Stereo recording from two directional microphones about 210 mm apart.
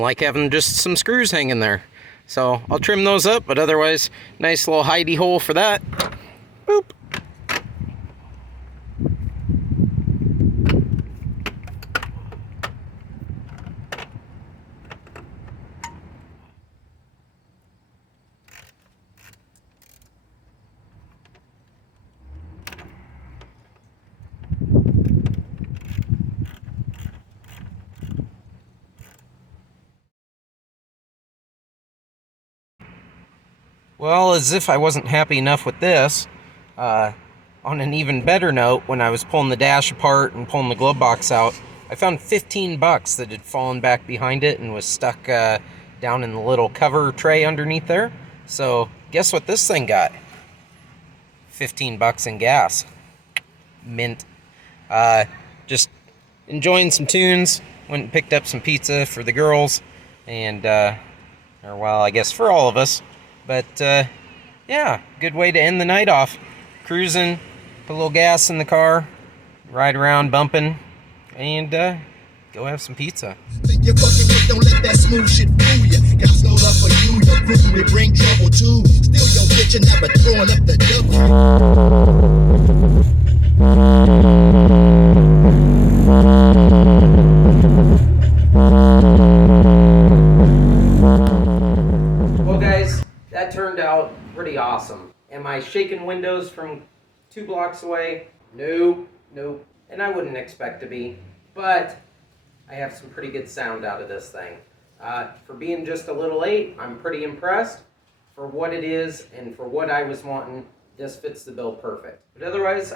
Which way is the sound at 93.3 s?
Centre (ahead or behind).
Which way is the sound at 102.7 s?
Centre (ahead or behind).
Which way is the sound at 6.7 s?
10° left (ahead or behind).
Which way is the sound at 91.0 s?
10° left (ahead or behind).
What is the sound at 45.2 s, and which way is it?
Speech, centre (ahead or behind).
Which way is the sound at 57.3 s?
Centre (ahead or behind).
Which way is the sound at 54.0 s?
5° left (ahead or behind).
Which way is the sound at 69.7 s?
5° left (ahead or behind).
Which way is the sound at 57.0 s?
20° left (ahead or behind).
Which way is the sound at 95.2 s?
Centre (ahead or behind).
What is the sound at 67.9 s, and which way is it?
Music, 10° left (ahead or behind).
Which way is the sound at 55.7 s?
30° left (ahead or behind).